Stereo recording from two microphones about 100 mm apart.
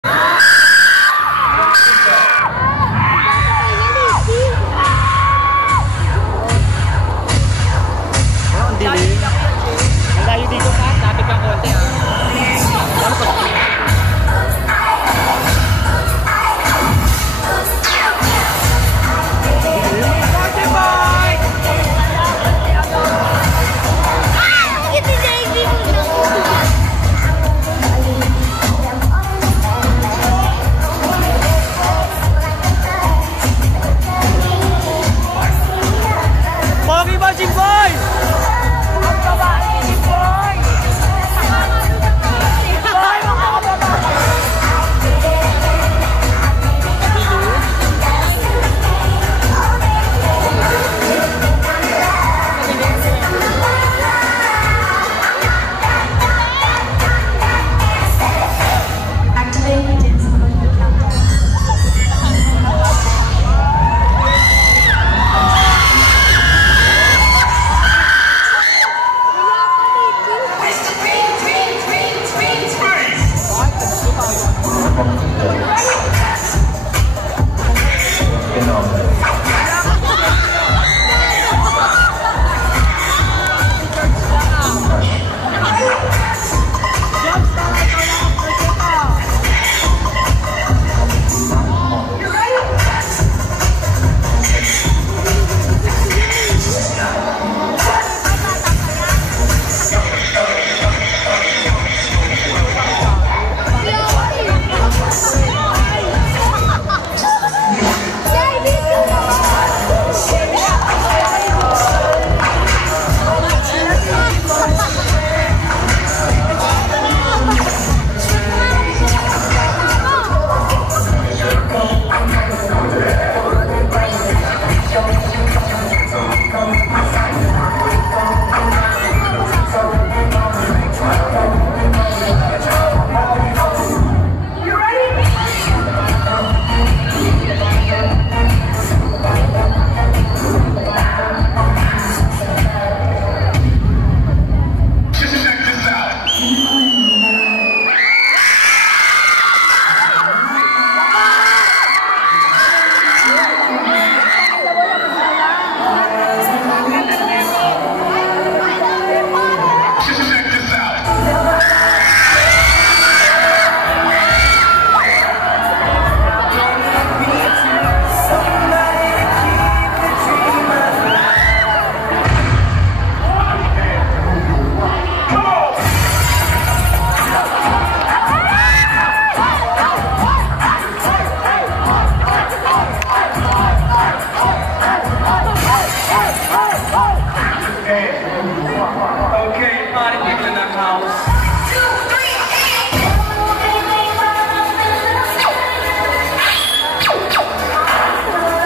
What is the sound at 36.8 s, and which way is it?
Music, 5° right (ahead or behind).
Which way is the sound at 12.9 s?
Centre (ahead or behind).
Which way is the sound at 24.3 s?
25° left (ahead or behind).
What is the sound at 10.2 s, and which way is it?
Vehicle, 5° left (ahead or behind).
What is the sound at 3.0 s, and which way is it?
Crowd, 90° left.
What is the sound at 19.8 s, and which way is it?
Music, 20° left (ahead or behind).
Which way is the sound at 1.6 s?
60° left (ahead or behind).